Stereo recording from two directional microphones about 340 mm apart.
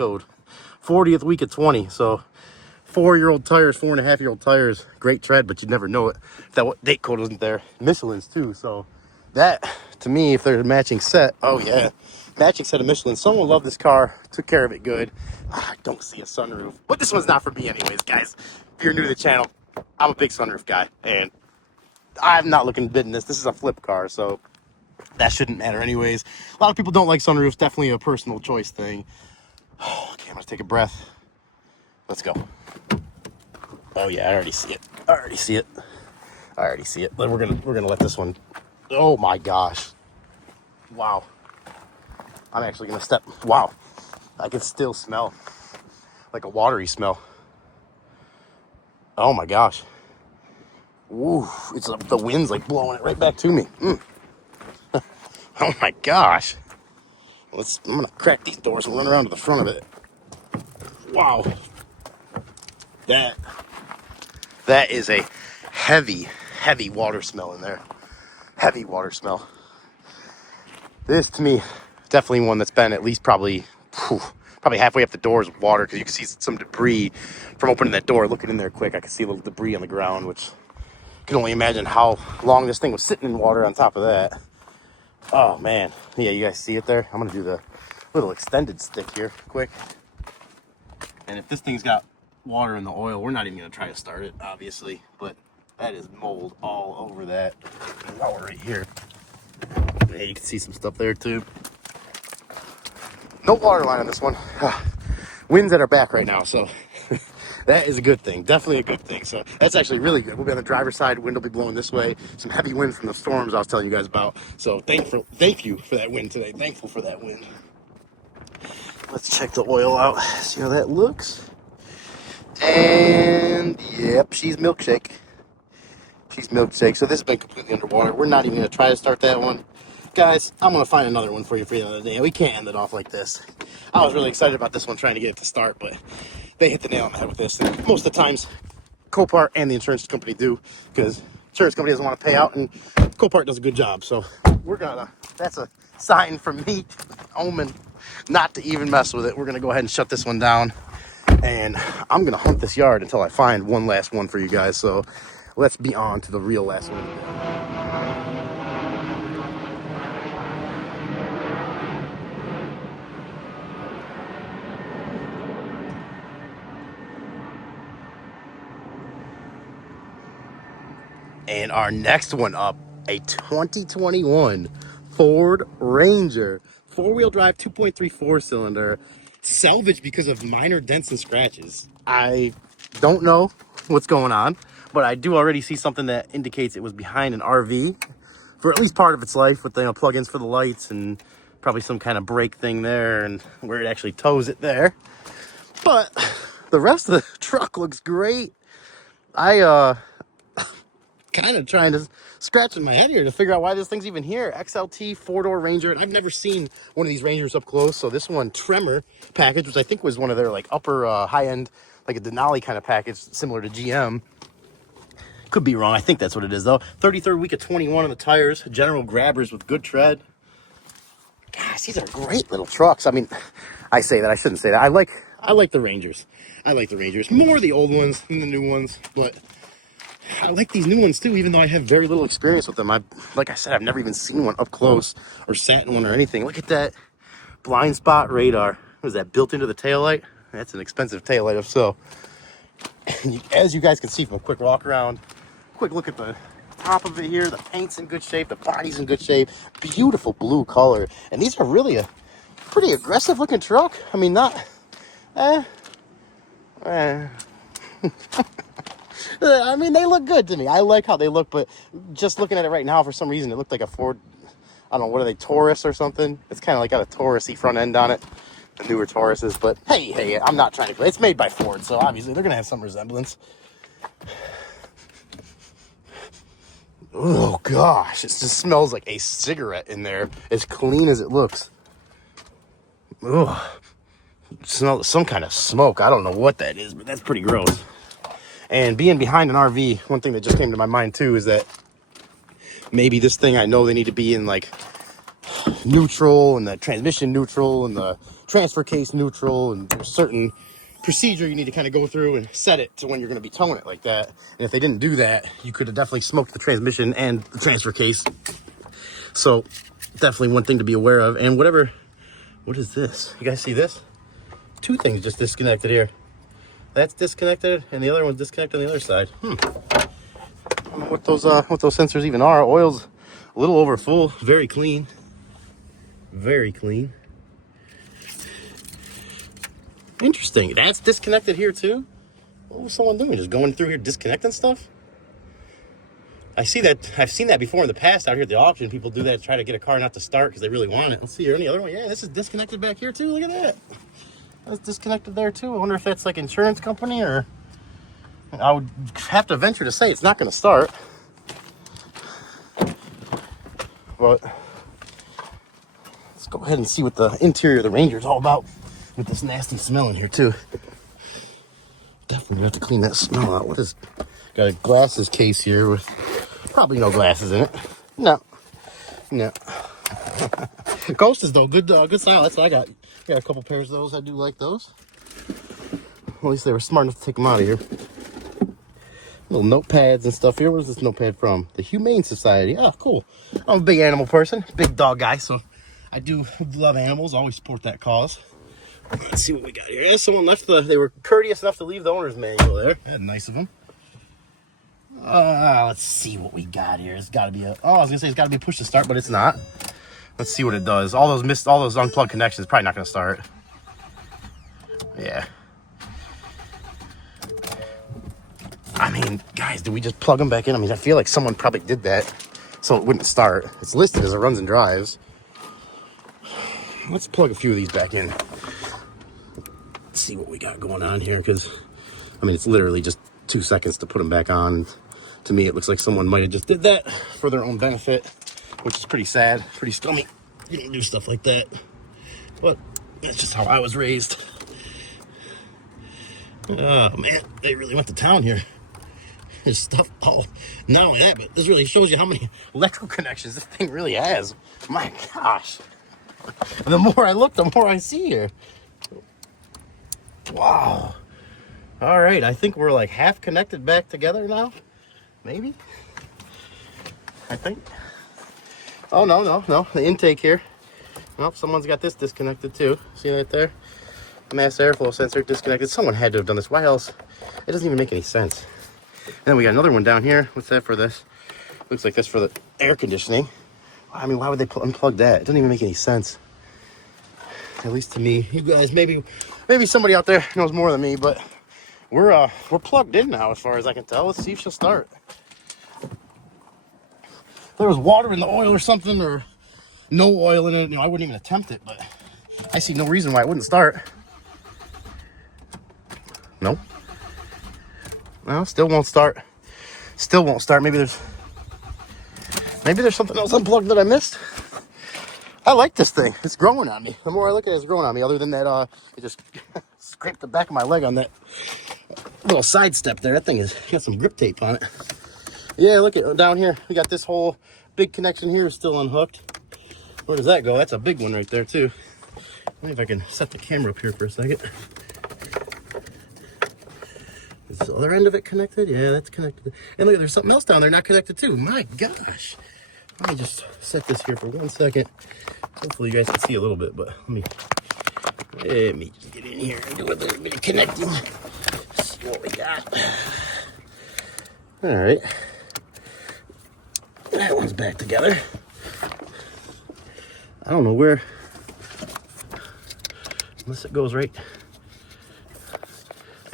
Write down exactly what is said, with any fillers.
code. fortieth week of twenty, so four-year-old tires, four and a half year old tires, great tread, but you'd never know it if that date code wasn't there. Michelin's too, so that to me, if they're a matching set, oh yeah, matching set of Michelin. Someone loved this car, took care of it good. I don't see a sunroof, but this one's not for me anyways, guys. If you're new to the channel, I'm a big sunroof guy, and I'm not looking to bid in this. This is a flip car, so that shouldn't matter anyways. A lot of people don't like sunroofs, definitely a personal choice thing. Okay, I'm gonna take a breath. Let's go. Oh yeah, I already see it. I already see it. I already see it. We're gonna we're gonna let this one. Oh my gosh! Wow. I'm actually gonna step. Wow. I can still smell like a watery smell. Oh my gosh. Ooh, it's uh, the wind's like blowing it right back to me. Mm. Oh my gosh. Let's, I'm gonna crack these doors and run around to the front of it. Wow. That, that is a heavy, heavy water smell in there. Heavy water smell. This to me, definitely one that's been at least probably, whew, probably halfway up the doors with water, because you can see some debris from opening that door. Looking in there quick, I can see a little debris on the ground, which I can only imagine how long this thing was sitting in water on top of that. Oh man, yeah, you guys see it there? I'm gonna do the little extended stick here quick. And if this thing's got water in the oil, we're not even gonna try to start it, obviously, but that is mold all over that. While we're right here, yeah, you can see some stuff there too. No water line on this one. Wind's at our back right now, so that is a good thing. Definitely a good thing. So that's actually really good. We'll be on the driver's side. Wind will be blowing this way. Some heavy wind from the storms I was telling you guys about. So thank for thank you for that wind today. Thankful for that wind. Let's check the oil out. See how that looks. And yep, she's milkshake. She's milkshake. So this has been completely underwater. We're not even going to try to start that one. Guys, I'm going to find another one for you for the other day. We can't end it off like this. I was really excited about this one, trying to get it to start, but they hit the nail on the head with this. And most of the times, Copart and the insurance company do, because insurance company doesn't want to pay out, and Copart does a good job. So we're gonna, that's a sign from me, omen, not to even mess with it. We're gonna go ahead and shut this one down, and I'm gonna hunt this yard until I find one last one for you guys. So let's be on to the real last one. And our next one up, a twenty twenty-one Ford Ranger, four-wheel drive, two point three four cylinder, salvaged because of minor dents and scratches. I don't know what's going on, but I do already see something that indicates it was behind an R V for at least part of its life, with, you know, plugins for the lights and probably some kind of brake thing there, and where it actually tows it there. But the rest of the truck looks great. I, uh... kind of trying to scratch in my head here to figure out why this thing's even here. X L T four-door Ranger, and I've never seen one of these Rangers up close. So this one, Tremor package, which I think was one of their like upper uh, high-end, like a Denali kind of package, similar to G M. Could be wrong. I think that's what it is though. thirty-third week of twenty-one on the tires. General grabbers with good tread. Gosh, these are great little trucks. I mean, I say that. I shouldn't say that. I like I like the Rangers. I like the Rangers more the old ones than the new ones, but I like these new ones too, even though I have very little experience with them. I, like I said, I've never even seen one up close or sat in one or anything. Look at that blind spot radar. What is that, built into the taillight? That's an expensive taillight if so. As you guys can see from a quick walk around, quick look at the top of it here. The paint's in good shape. The body's in good shape. Beautiful blue color. And these are really a pretty aggressive looking truck. I mean, not... Eh... Eh... I mean, they look good to me. I like how they look, but just looking at it right now, for some reason, it looked like a Ford, I don't know, what are they, Taurus or something? It's kind of like got a Taurus-y front end on it, the newer Tauruses, but hey, hey, I'm not trying to play. It's made by Ford, so obviously they're going to have some resemblance. Oh, gosh, it just smells like a cigarette in there, as clean as it looks. Ugh. smell some kind of smoke. I don't know what that is, but that's pretty gross. And being behind an R V, one thing that just came to my mind too is that maybe this thing, I know they need to be in like neutral and the transmission neutral and the transfer case neutral, and there's certain procedure you need to kind of go through and set it to when you're going to be towing it like that. And if they didn't do that, you could have definitely smoked the transmission and the transfer case. So definitely one thing to be aware of. And whatever, what is this? You guys see this? Two things just disconnected here. That's disconnected and the other one's disconnected on the other side. Hmm. I don't know what those uh what those sensors even are. Oil's a little over full, very clean. Very clean. Interesting. That's disconnected here too. What was someone doing? Just going through here disconnecting stuff? I see that. I've seen that before in the past out here at the auction. People do that to try to get a car not to start because they really want it. Let's see here. Any other one? Yeah, this is disconnected back here too. Look at that. That's disconnected there too. I wonder if that's like insurance company, or I would have to venture to say it's not going to start. But let's go ahead and see what the interior of the Ranger is all about with this nasty smell in here too. Definitely have to clean that smell out. What is, got a glasses case here with probably no glasses in it. No, no. Coasters though, good uh, good style. That's what I got. Got a couple pairs of those. I do like those. At least they were smart enough to take them out of here. Little notepads and stuff here. Where's this notepad from? The Humane Society. Ah, cool. I'm a big animal person, big dog guy, so I do love animals. Always support that cause. Let's see what we got here. Yeah, someone left the. They were courteous enough to leave the owner's manual there. That's nice of them. Uh, let's see what we got here. It's got to be a. Oh, I was gonna say it's got to be a push to start, but it's not. Let's see what it does. All those missed, all those unplugged connections, probably not gonna start. Yeah. I mean, guys, do we just plug them back in? I mean, I feel like someone probably did that so it wouldn't start. It's listed as it runs and drives. Let's plug a few of these back in. Let's see what we got going on here, because I mean, it's literally just two seconds to put them back on. To me, it looks like someone might have just did that for their own benefit, which is pretty sad, pretty scummy. You don't do stuff like that. But that's just how I was raised. Oh man, they really went to town here. There's stuff all, not only that, but this really shows you how many electrical connections this thing really has. My gosh. The more I look, the more I see here. Wow. All right, I think we're like half connected back together now. Maybe. I think. Oh, no, no, no. The intake here. Nope, someone's got this disconnected too. See that there? Mass airflow sensor disconnected. Someone had to have done this. Why else? It doesn't even make any sense. And then we got another one down here. What's that for this? Looks like this for the air conditioning. I mean, why would they unplug that? It doesn't even make any sense. At least to me. You guys, maybe maybe somebody out there knows more than me, but we're uh we're plugged in now as far as I can tell. Let's see if she'll start. If there was water in the oil or something, or no oil in it, you know, I wouldn't even attempt it, but I see no reason why it wouldn't start. Nope. No, still won't start. Still won't start. Maybe there's maybe there's something else unplugged that I missed. I like this thing. It's growing on me. The more I look at it, it's growing on me. Other than that, uh, it just scraped the back of my leg on that little side step there. That thing has got some grip tape on it. Yeah, look at down here. We got this whole big connection here still unhooked. Where does that go? That's a big one right there too. Let me if I can set the camera up here for a second. Is the other end of it connected? Yeah, that's connected. And look, there's something else down there not connected too. My gosh. Let me just set this here for one second. Hopefully you guys can see a little bit, but let me let me get in here and do a little bit of connecting. See what we got. All right. That one's back together. I don't know where, unless it goes right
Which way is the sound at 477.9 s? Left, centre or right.
Centre.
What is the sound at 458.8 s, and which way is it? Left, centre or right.
Speech, left.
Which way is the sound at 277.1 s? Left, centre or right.
Centre.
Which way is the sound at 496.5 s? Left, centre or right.
Centre.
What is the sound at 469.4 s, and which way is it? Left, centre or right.
Speech, left.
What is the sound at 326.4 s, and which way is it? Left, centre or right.
Speech, right.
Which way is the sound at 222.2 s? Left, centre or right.
Centre.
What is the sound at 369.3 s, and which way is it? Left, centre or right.
Speech, centre.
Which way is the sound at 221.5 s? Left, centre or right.
Left.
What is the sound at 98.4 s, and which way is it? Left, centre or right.
Speech, centre.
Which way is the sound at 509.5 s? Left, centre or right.
Centre.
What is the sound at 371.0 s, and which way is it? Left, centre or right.
Speech, centre.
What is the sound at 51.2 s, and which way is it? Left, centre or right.
Speech, centre.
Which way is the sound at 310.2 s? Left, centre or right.
Centre.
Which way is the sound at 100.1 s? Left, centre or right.
Centre.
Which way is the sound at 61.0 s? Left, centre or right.
Centre.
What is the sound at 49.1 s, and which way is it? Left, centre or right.
Speech, centre.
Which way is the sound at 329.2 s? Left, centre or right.
Centre.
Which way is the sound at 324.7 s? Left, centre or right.
Right.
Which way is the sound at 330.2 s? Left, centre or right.
Centre.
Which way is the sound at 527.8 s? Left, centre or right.
Right.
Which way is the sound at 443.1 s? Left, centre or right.
Centre.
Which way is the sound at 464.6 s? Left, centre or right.
Centre.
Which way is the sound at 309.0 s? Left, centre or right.
Centre.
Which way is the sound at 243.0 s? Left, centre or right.
Left.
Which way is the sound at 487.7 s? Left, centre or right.
Centre.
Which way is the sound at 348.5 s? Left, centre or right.
Centre.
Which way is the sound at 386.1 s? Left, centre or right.
Right.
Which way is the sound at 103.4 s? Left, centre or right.
Centre.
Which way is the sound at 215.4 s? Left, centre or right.
Centre.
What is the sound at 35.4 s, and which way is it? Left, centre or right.
Speech, left.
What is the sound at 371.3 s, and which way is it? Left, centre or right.
Speech, right.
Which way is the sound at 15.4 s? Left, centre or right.
Centre.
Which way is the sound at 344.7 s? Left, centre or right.
Centre.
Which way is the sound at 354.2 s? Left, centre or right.
Centre.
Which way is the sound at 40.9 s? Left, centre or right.
Centre.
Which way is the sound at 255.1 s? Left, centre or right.
Centre.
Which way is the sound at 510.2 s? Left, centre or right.
Centre.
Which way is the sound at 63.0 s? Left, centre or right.
Centre.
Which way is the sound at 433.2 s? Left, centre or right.
Right.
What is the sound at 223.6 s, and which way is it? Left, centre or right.
Speech, centre.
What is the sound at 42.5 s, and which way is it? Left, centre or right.
Speech, centre.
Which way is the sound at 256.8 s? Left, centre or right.
Centre.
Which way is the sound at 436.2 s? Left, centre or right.
Right.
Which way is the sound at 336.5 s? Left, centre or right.
Right.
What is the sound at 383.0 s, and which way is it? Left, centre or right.
Speech, right.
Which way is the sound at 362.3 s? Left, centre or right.
Centre.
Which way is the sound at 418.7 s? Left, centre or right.
Centre.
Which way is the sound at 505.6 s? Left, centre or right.
Centre.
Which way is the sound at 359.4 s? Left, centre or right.
Centre.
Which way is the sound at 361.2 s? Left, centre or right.
Right.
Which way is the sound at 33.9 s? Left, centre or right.
Centre.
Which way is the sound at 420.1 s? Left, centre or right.
Centre.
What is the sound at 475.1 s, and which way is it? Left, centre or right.
Speech, left.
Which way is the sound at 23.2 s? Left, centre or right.
Centre.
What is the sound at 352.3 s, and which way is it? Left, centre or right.
Door, centre.